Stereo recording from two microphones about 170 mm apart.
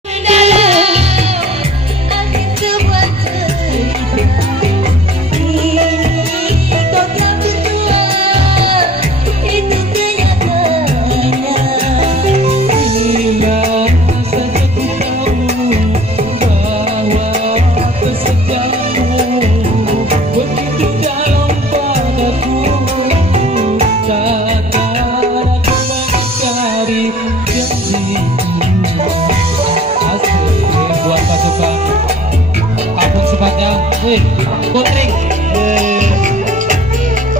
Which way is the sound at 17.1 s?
35° right (ahead or behind).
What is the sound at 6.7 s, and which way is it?
Music, 35° right (ahead or behind).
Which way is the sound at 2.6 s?
35° right (ahead or behind).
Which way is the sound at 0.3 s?
40° right (ahead or behind).